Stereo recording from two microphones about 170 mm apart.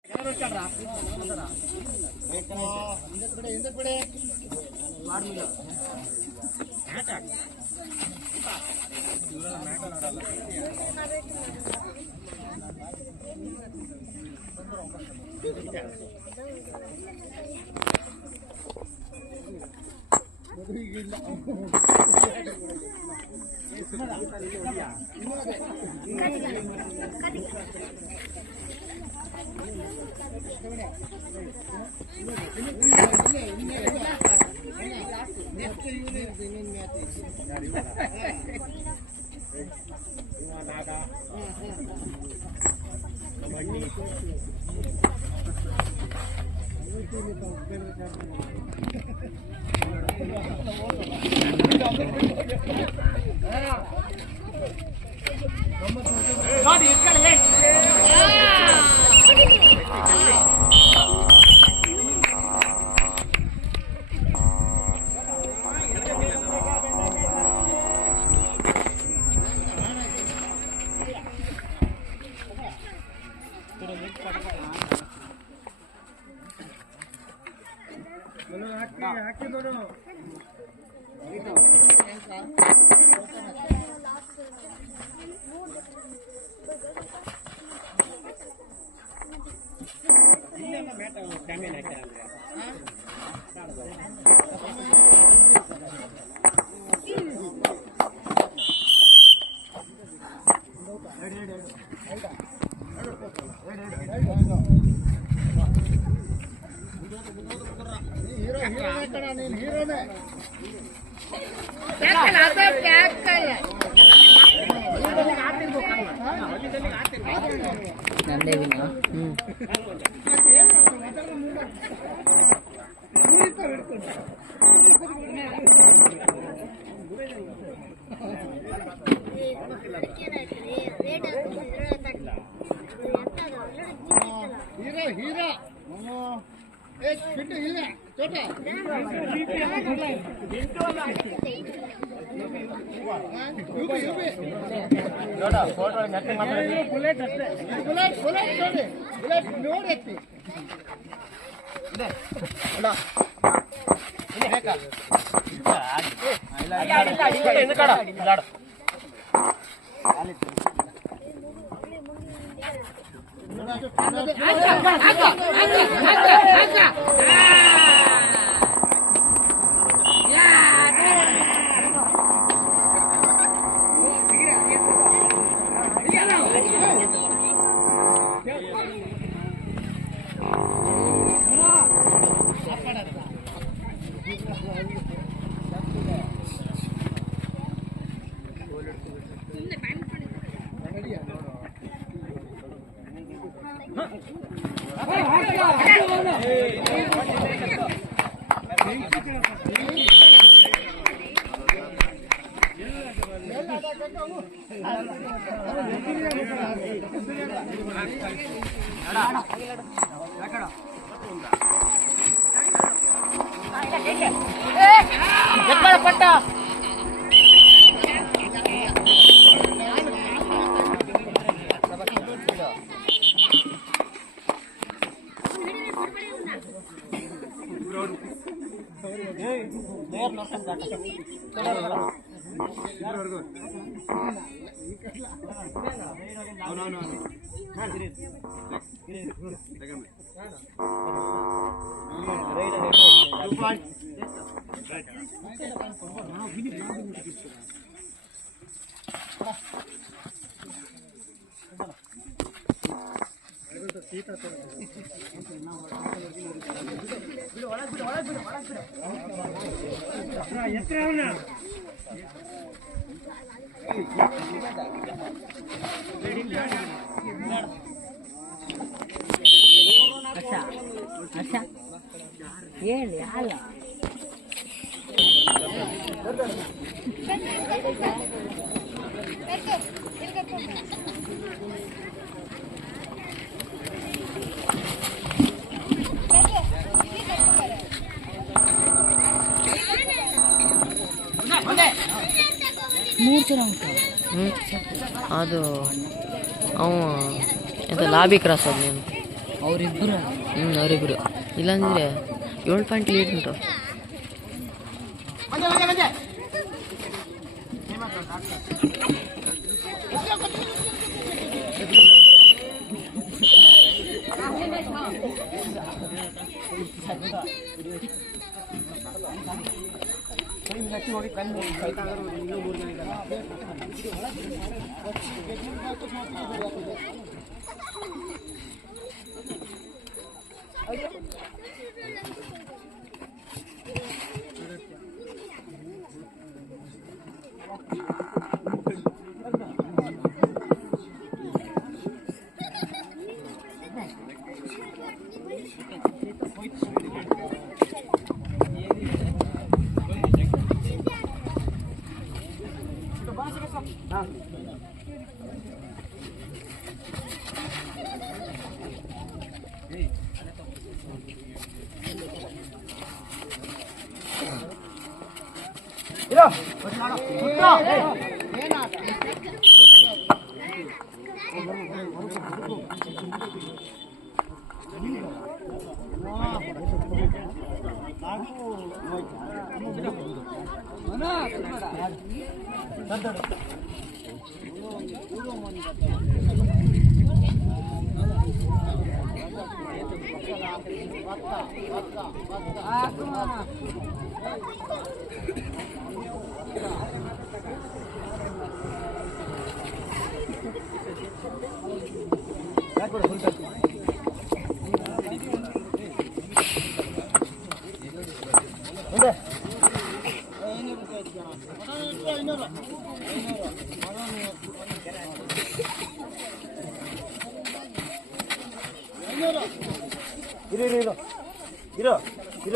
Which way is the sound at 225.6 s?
75° right (ahead or behind).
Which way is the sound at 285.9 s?
40° right (ahead or behind).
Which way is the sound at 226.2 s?
60° right (ahead or behind).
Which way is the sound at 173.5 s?
30° right (ahead or behind).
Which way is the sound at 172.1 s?
20° right (ahead or behind).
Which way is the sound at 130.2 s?
75° left (ahead or behind).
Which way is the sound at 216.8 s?
50° right (ahead or behind).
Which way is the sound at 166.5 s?
20° right (ahead or behind).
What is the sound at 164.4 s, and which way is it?
Chatter, 25° right (ahead or behind).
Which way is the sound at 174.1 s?
55° right (ahead or behind).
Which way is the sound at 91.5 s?
65° right (ahead or behind).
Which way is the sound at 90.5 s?
75° right (ahead or behind).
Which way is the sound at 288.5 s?
40° right (ahead or behind).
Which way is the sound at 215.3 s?
15° right (ahead or behind).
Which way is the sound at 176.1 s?
70° right (ahead or behind).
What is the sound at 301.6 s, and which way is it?
Speech, centre (ahead or behind).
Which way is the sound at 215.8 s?
5° left (ahead or behind).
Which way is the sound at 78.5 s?
70° right (ahead or behind).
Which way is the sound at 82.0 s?
65° right (ahead or behind).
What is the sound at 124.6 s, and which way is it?
Speech, 60° right (ahead or behind).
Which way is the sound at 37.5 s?
65° right (ahead or behind).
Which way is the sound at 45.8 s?
15° right (ahead or behind).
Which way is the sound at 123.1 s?
60° right (ahead or behind).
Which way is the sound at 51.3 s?
25° right (ahead or behind).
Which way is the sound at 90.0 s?
55° right (ahead or behind).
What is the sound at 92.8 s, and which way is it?
Horse, 10° right (ahead or behind).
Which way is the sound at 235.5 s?
40° right (ahead or behind).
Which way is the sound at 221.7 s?
45° right (ahead or behind).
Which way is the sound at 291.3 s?
15° right (ahead or behind).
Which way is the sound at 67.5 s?
55° right (ahead or behind).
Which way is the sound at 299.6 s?
70° right (ahead or behind).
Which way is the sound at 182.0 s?
50° right (ahead or behind).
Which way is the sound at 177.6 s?
45° right (ahead or behind).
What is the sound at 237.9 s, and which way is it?
Speech, 45° right (ahead or behind).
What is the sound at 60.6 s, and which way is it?
Music, 30° right (ahead or behind).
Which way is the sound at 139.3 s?
65° right (ahead or behind).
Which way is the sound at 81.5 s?
50° right (ahead or behind).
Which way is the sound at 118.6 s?
45° right (ahead or behind).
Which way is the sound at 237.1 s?
80° right.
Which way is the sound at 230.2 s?
25° right (ahead or behind).